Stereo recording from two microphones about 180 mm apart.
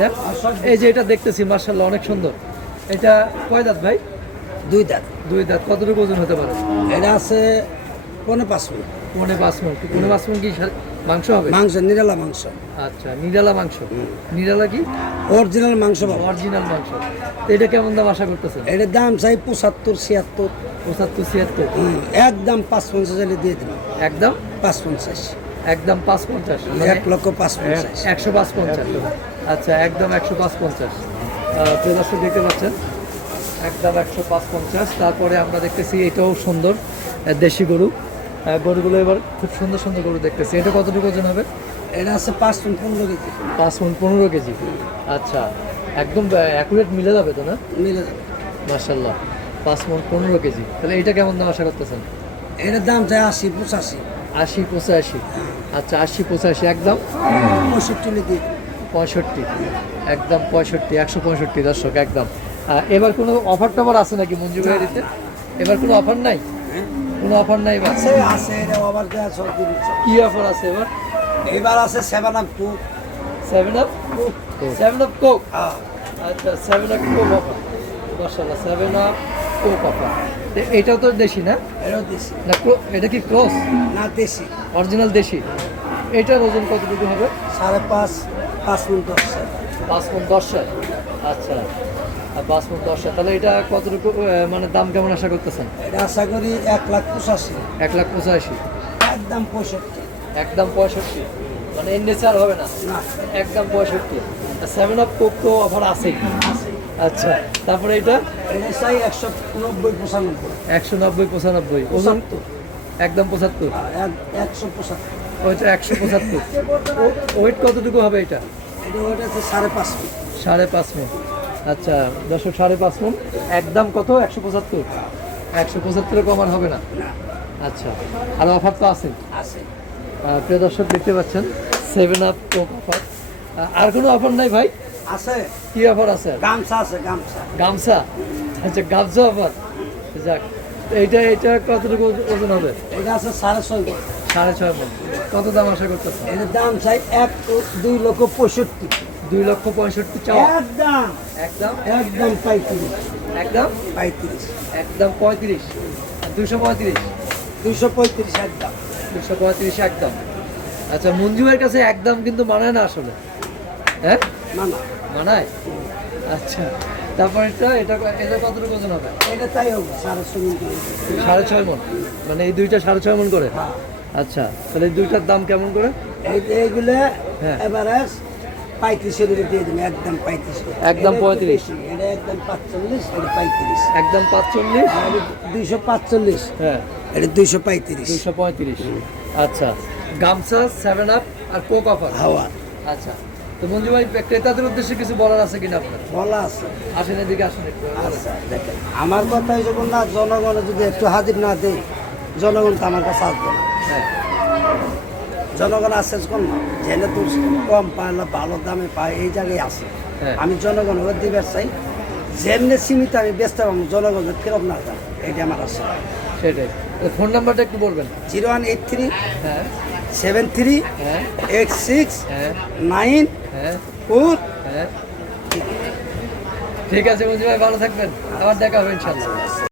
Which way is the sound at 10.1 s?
65° right (ahead or behind).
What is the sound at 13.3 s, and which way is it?
Speech, 60° right (ahead or behind).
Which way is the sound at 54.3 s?
50° left (ahead or behind).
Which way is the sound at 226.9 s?
55° right (ahead or behind).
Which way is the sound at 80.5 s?
50° right (ahead or behind).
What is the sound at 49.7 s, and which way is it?
Speech, 50° left (ahead or behind).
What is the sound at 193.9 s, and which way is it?
Speech, 70° right (ahead or behind).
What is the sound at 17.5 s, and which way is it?
Speech, 65° right (ahead or behind).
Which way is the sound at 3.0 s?
75° right (ahead or behind).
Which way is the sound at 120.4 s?
70° right (ahead or behind).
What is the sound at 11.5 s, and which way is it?
Speech, 60° left (ahead or behind).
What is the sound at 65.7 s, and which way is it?
Speech, 45° right (ahead or behind).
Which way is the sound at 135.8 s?
50° right (ahead or behind).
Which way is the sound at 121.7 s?
55° right (ahead or behind).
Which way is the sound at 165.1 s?
70° right (ahead or behind).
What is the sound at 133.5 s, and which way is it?
Speech, 50° right (ahead or behind).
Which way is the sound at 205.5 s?
10° left (ahead or behind).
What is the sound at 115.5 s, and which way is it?
Speech, 60° right (ahead or behind).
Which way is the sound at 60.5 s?
55° left (ahead or behind).